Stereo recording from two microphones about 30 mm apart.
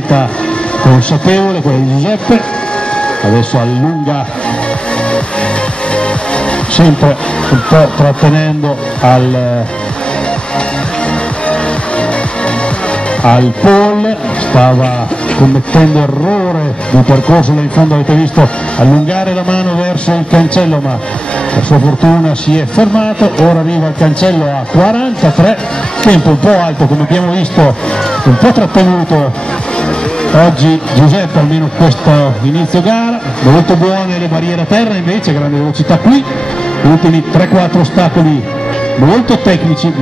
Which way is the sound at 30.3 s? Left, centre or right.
Left.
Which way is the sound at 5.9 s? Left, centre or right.
Left.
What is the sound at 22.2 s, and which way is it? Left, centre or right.
A man's voice, left.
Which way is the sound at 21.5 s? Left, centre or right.
Left.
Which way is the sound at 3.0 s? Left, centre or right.
Left.